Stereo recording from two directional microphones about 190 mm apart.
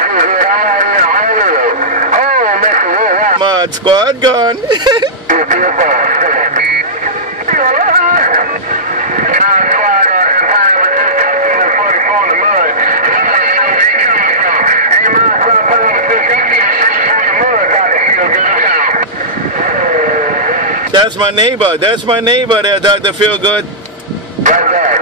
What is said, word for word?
Mod Squad gone. That's my neighbor. That's my neighbor there, Doctor Feelgood.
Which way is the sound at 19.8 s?
40° right (ahead or behind).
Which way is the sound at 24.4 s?
40° right (ahead or behind).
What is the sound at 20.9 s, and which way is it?
A man's voice, 25° right (ahead or behind).